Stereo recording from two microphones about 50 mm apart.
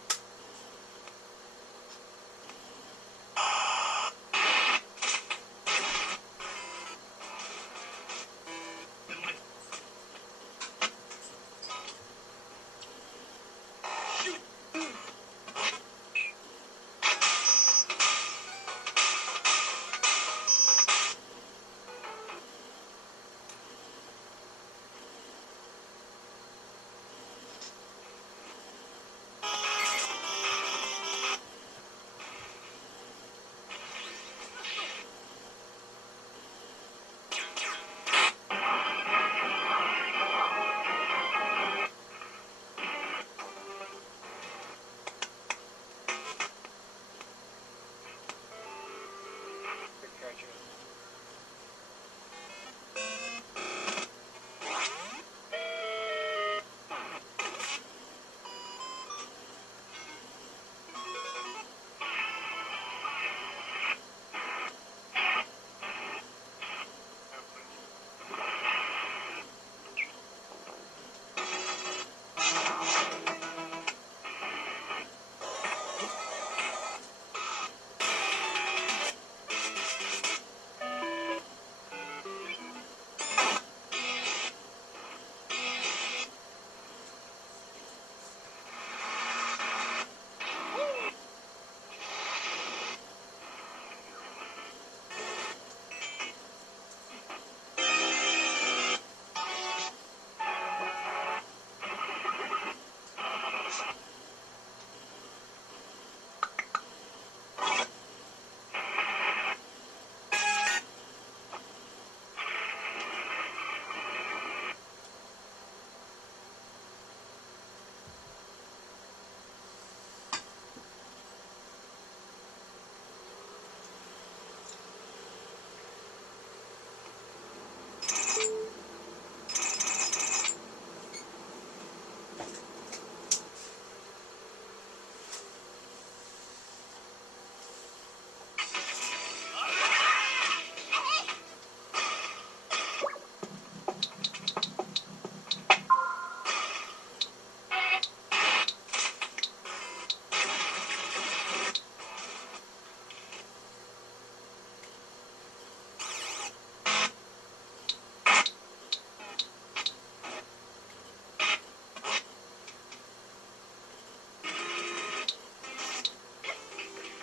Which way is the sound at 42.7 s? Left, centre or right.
Centre.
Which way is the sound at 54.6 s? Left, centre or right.
Centre.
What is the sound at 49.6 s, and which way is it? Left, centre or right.
Vehicle, centre.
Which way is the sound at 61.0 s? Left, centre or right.
Centre.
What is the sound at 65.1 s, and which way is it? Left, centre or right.
Radio, centre.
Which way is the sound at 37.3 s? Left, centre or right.
Centre.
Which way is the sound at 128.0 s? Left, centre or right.
Centre.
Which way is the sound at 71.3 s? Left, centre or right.
Centre.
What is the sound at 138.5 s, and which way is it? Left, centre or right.
Music, centre.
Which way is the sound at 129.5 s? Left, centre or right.
Centre.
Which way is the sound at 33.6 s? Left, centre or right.
Centre.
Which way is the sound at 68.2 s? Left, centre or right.
Centre.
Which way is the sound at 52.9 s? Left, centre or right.
Right.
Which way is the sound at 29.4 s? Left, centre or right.
Centre.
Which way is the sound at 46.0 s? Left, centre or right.
Centre.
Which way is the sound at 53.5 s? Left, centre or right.
Centre.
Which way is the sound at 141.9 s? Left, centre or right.
Centre.